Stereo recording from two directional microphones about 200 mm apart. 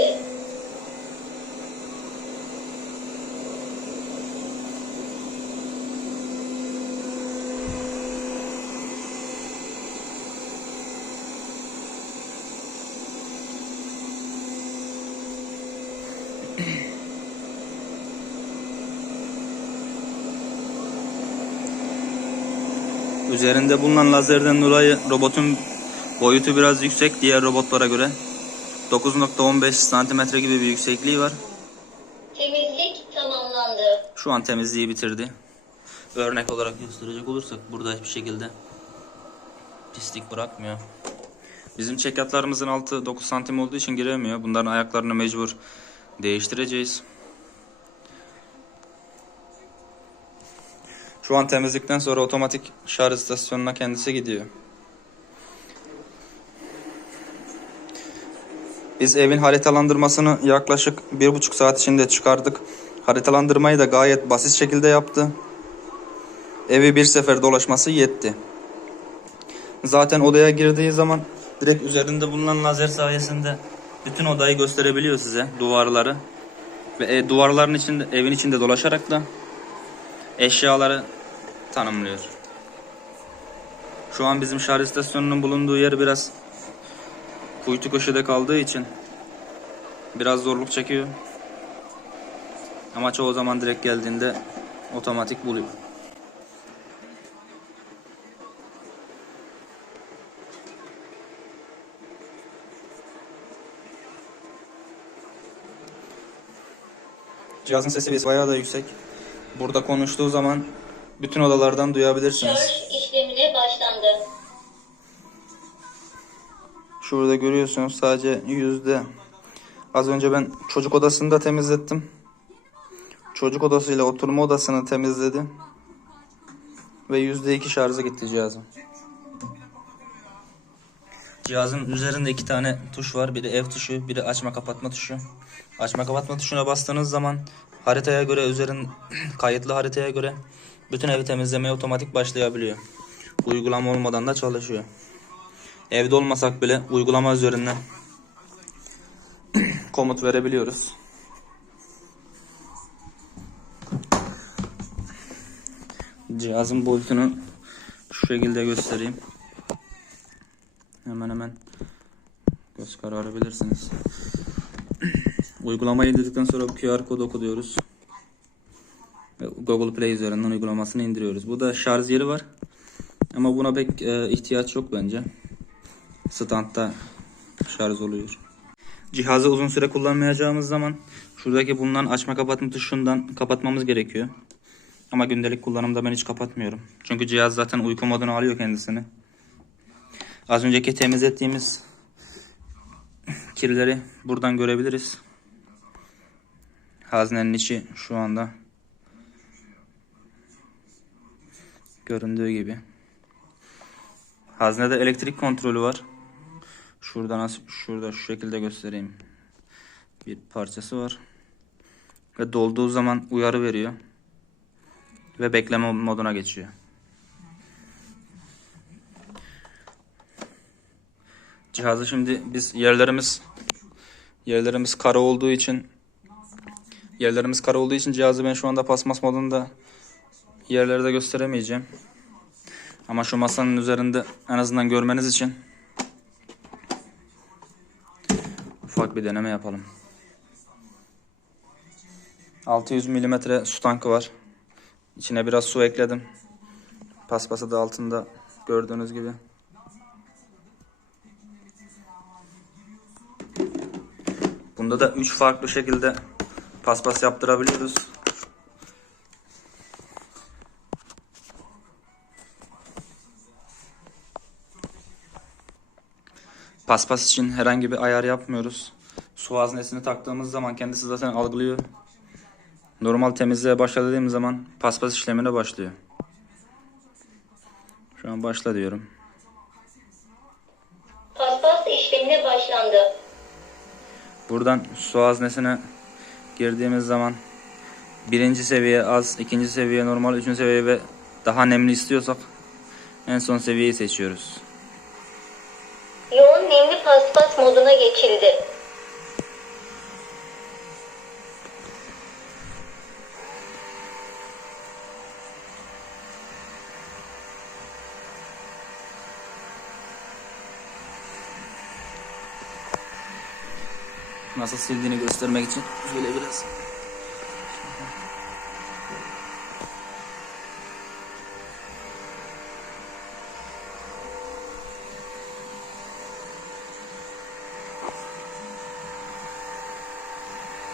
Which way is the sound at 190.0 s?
10° right (ahead or behind).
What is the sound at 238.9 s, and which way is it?
Speech, 5° right (ahead or behind).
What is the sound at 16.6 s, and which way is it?
Vacuum cleaner, 20° right (ahead or behind).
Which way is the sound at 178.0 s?
15° right (ahead or behind).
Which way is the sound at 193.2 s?
10° right (ahead or behind).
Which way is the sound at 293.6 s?
Centre (ahead or behind).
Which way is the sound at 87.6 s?
10° right (ahead or behind).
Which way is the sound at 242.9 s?
Centre (ahead or behind).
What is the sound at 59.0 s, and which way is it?
A man's voice, 10° right (ahead or behind).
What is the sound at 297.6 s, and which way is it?
A woman's voice, centre (ahead or behind).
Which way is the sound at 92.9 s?
10° right (ahead or behind).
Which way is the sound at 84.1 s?
15° right (ahead or behind).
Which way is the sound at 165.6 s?
15° right (ahead or behind).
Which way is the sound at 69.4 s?
5° right (ahead or behind).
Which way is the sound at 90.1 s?
Centre (ahead or behind).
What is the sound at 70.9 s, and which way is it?
A man's voice, 10° right (ahead or behind).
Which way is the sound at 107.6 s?
15° right (ahead or behind).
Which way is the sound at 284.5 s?
5° right (ahead or behind).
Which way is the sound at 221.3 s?
10° right (ahead or behind).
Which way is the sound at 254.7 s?
20° left (ahead or behind).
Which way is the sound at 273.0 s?
Centre (ahead or behind).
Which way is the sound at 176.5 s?
15° right (ahead or behind).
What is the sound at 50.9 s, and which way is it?
Speech, 10° right (ahead or behind).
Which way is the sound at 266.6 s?
Centre (ahead or behind).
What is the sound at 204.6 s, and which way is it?
Speech, 10° left (ahead or behind).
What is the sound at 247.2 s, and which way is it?
A man's voice, 15° right (ahead or behind).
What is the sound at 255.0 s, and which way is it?
Speech, 10° left (ahead or behind).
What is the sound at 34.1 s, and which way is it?
A man's voice, 15° right (ahead or behind).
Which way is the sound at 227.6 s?
Centre (ahead or behind).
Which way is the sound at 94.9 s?
20° right (ahead or behind).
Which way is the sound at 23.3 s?
15° left (ahead or behind).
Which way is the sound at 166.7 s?
5° right (ahead or behind).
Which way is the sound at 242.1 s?
Centre (ahead or behind).